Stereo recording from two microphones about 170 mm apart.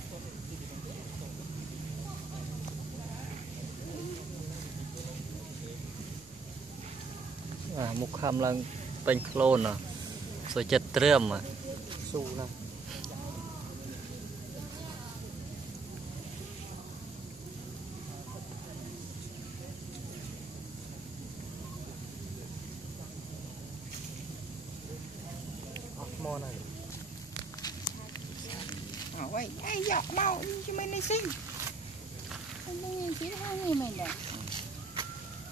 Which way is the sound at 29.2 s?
55° left (ahead or behind).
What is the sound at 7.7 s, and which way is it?
Speech, 25° right (ahead or behind).